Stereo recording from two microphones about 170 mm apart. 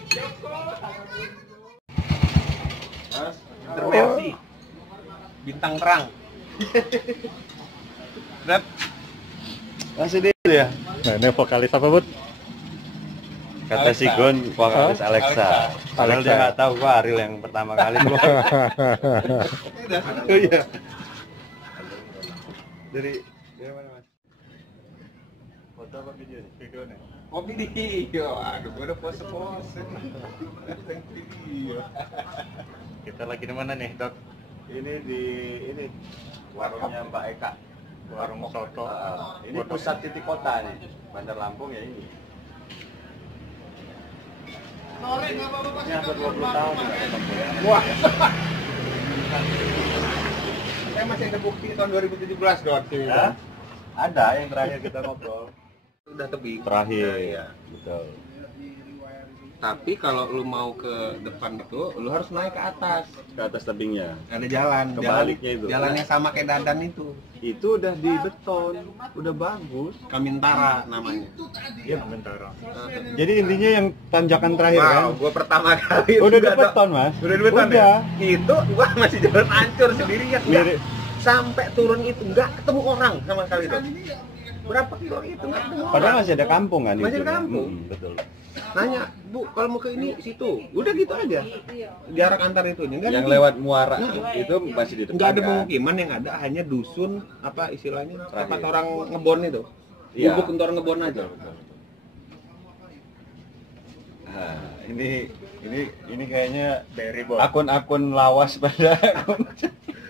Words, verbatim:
Intervensi. Bintang terang. Rap. Masih dia ya? Nah, ini vokalis apa, Bud? Kata Alexa. Si Gon, vokalis oh? Alexa. Padahal dia nggak tahu gua Ariel yang pertama kali keluar. Oh iya. Dari dari mana, Mas? Foto apa video nih? Video nih. Oh, video. Aduh, gua udah pose-pose. Video. Kita lagi di mana nih, Dok? Ini di ini warungnya Mbak Eka. Warung soto. Uh, ini pusat titik kota nih. Bandar Lampung ya ini. Ini hampir dua puluh tahun ya. Wah. Saya masih ada bukti tahun dua ribu tujuh belas, Dok. Ya? Ada yang terakhir kita ngobrol. Udah tebing. Terakhir ya, betul. Tapi kalau lu mau ke depan itu, lu harus naik ke atas. Ke atas tebingnya. Ada jalan. Kebaliknya itu. Jalannya sama kayak Dadan itu. Itu udah di beton, udah bagus. Kamintara namanya. Iya, Kamintara. Uh, Jadi intinya yang tanjakan terakhir wow, kan? Gua pertama kali. Udah di beton, Mas. Udah di beton udah. Ya? Itu gua masih jalan hancur sendirian. Sampai turun itu nggak ketemu orang sama sekali tuh. Berapa kilo itu nggak ketemu orang. Padahal masih ada kampung kan? Masih ada kampung. Hmm, betul. Nanya, Bu, kalau mau ke ini situ, udah gitu aja. Jarak antar itu nih. Yang gitu. Lewat muara nah, itu masih di depan. Nggak ada pemukiman, yang ada hanya dusun apa istilahnya tempat orang ngebon itu. Iya. Gubuk untuk orang ngebon aja. Betul, betul. Nah, ini ini ini kayaknya dari akun-akun lawas pada akun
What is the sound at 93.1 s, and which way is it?
Speech, 30° left (ahead or behind).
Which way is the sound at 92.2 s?
45° right (ahead or behind).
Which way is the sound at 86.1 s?
45° left (ahead or behind).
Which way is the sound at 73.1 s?
45° left (ahead or behind).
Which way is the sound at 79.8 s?
5° right (ahead or behind).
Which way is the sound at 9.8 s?
Centre (ahead or behind).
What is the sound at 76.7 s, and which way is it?
A man's voice, 40° left (ahead or behind).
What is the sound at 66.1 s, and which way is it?
Speech, 50° right (ahead or behind).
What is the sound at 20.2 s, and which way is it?
Speech, 60° right (ahead or behind).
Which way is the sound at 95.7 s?
55° right (ahead or behind).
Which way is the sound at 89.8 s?
30° right (ahead or behind).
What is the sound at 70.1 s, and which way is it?
A man's voice, 35° right (ahead or behind).